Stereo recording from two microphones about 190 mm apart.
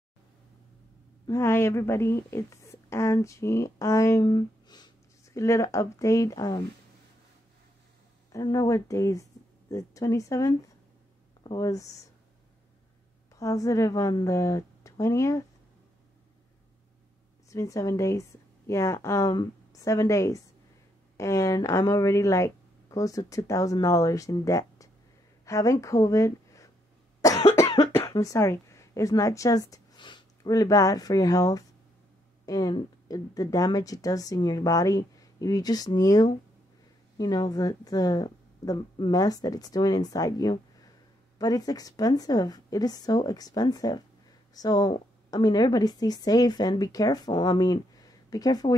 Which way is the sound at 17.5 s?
15° left (ahead or behind).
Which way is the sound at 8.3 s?
20° left (ahead or behind).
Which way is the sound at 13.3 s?
15° left (ahead or behind).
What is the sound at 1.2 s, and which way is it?
A woman's voice, 15° left (ahead or behind).